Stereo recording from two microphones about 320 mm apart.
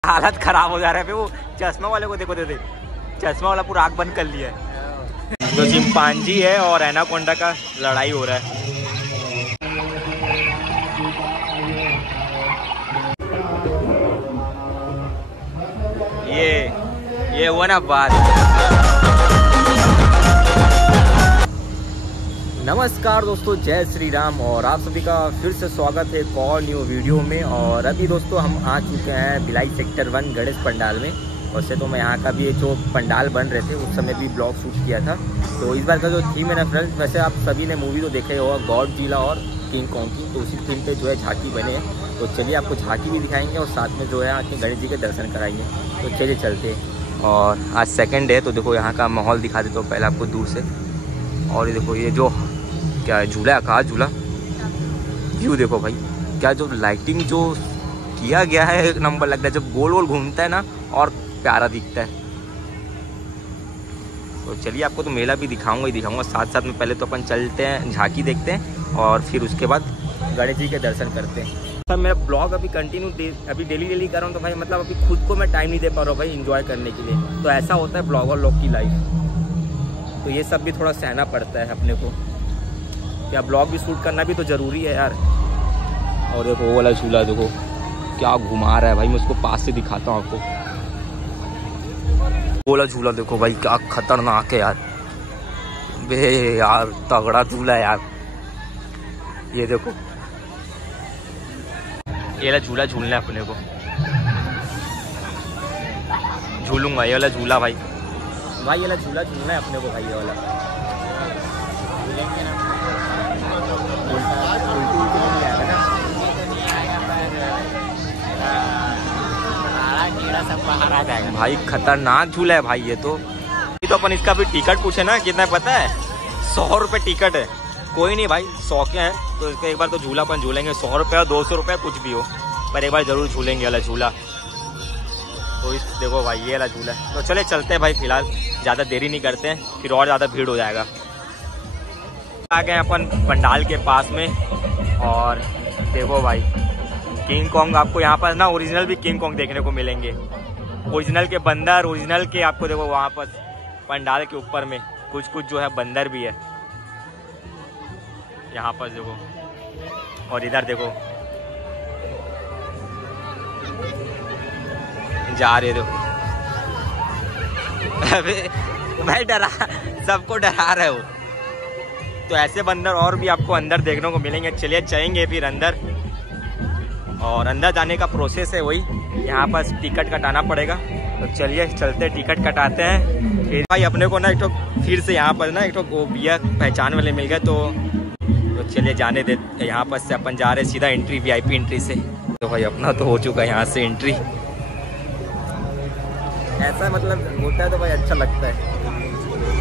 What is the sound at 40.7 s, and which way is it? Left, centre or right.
Speech, centre.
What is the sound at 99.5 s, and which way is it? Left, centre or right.
Speech, centre.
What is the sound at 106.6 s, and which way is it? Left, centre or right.
Speech, centre.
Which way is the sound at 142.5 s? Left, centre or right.
Centre.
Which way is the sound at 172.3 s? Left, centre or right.
Centre.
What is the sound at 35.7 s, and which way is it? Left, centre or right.
Speech, centre.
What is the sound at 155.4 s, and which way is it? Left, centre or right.
A man's voice, centre.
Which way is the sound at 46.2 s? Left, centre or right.
Centre.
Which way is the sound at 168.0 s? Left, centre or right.
Centre.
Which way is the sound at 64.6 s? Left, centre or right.
Centre.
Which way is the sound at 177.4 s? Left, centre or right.
Centre.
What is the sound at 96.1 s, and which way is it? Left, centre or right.
Speech, centre.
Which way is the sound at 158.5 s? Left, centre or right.
Centre.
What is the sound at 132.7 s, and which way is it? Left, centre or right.
Speech, centre.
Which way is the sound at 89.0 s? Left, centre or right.
Centre.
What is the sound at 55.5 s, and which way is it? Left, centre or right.
Speech, centre.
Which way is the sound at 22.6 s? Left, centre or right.
Centre.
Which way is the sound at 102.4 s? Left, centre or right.
Centre.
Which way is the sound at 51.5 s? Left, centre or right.
Centre.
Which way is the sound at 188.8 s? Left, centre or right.
Centre.